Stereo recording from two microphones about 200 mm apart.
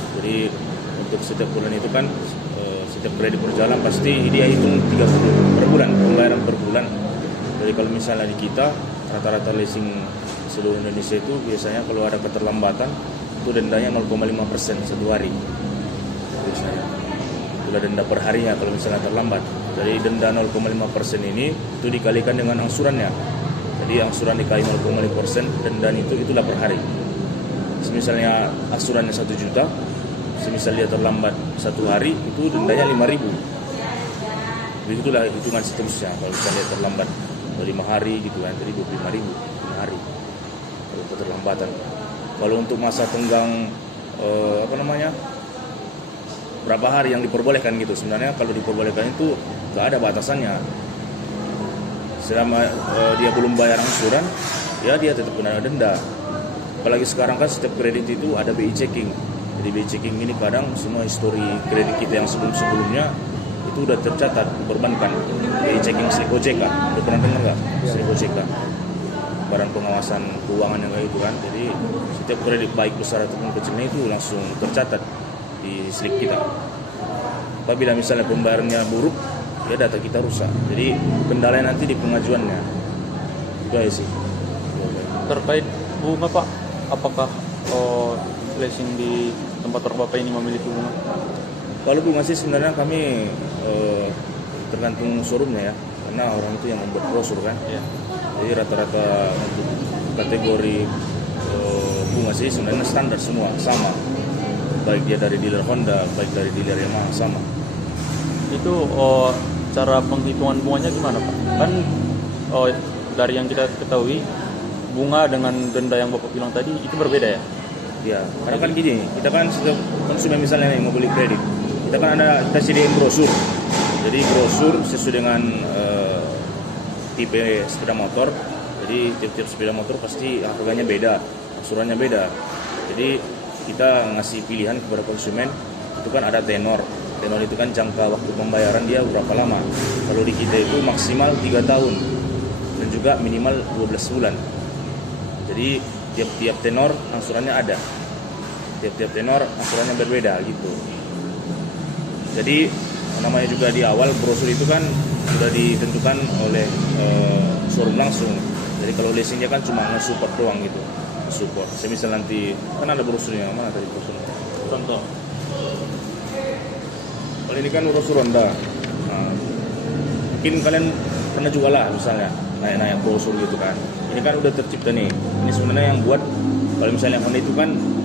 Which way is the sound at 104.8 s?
45° left (ahead or behind).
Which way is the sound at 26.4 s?
45° left (ahead or behind).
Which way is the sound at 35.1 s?
45° left (ahead or behind).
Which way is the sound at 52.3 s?
45° left (ahead or behind).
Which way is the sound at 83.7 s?
45° left (ahead or behind).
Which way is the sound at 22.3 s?
45° left (ahead or behind).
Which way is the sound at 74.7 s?
45° left (ahead or behind).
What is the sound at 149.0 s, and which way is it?
Speech, 45° left (ahead or behind).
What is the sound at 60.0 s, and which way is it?
Speech, 45° left (ahead or behind).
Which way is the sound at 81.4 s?
45° left (ahead or behind).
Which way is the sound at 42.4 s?
45° left (ahead or behind).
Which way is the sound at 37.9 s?
45° left (ahead or behind).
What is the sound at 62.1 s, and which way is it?
Speech, 45° left (ahead or behind).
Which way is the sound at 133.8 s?
45° left (ahead or behind).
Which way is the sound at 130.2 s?
45° left (ahead or behind).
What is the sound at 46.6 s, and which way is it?
Speech, 45° left (ahead or behind).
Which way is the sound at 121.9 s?
45° left (ahead or behind).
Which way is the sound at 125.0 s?
45° left (ahead or behind).